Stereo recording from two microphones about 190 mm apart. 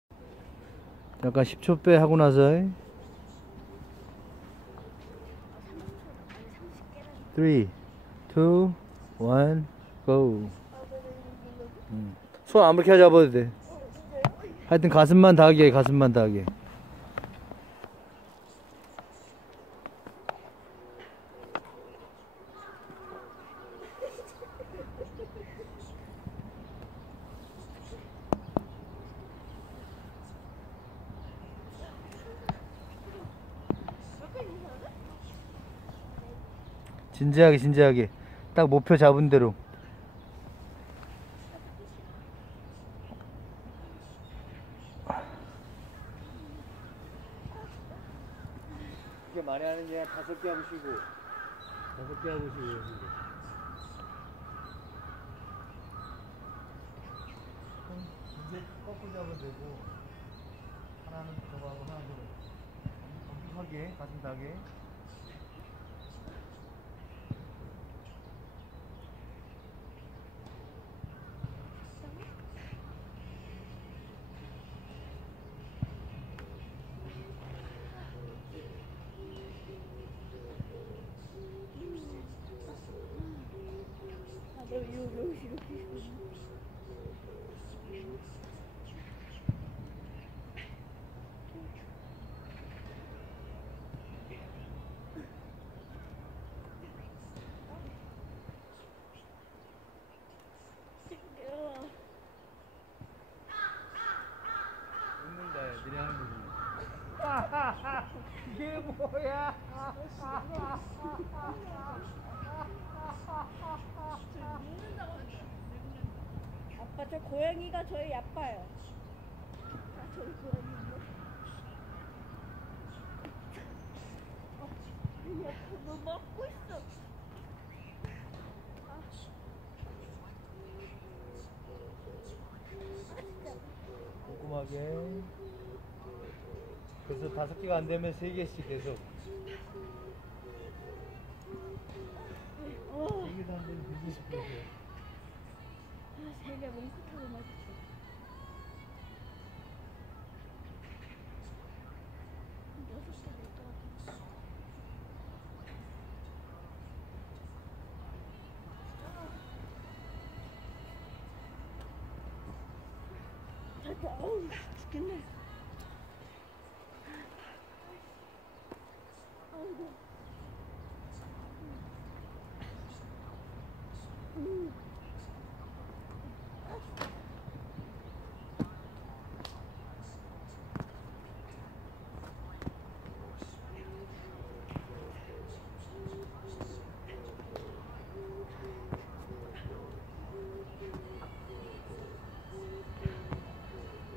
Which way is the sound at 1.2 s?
5° right (ahead or behind).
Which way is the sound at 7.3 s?
10° right (ahead or behind).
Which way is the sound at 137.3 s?
30° left (ahead or behind).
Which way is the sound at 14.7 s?
10° right (ahead or behind).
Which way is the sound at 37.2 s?
5° right (ahead or behind).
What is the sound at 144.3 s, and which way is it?
Speech, 5° right (ahead or behind).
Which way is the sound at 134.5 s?
25° left (ahead or behind).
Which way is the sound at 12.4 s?
15° right (ahead or behind).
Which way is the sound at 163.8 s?
5° left (ahead or behind).